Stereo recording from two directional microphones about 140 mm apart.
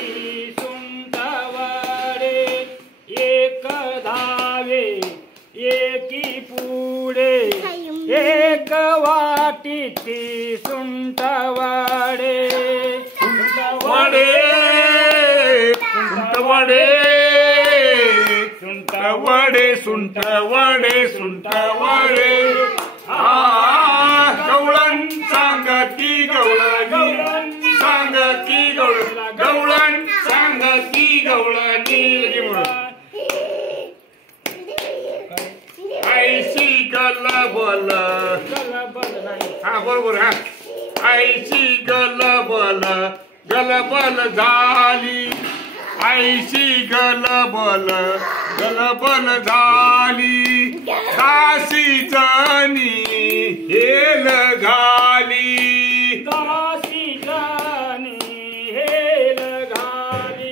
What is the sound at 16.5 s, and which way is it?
Singing, 10° left (ahead or behind).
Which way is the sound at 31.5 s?
90° left.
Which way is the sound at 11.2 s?
10° left (ahead or behind).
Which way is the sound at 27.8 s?
15° right (ahead or behind).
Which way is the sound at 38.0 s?
10° right (ahead or behind).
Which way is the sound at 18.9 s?
10° left (ahead or behind).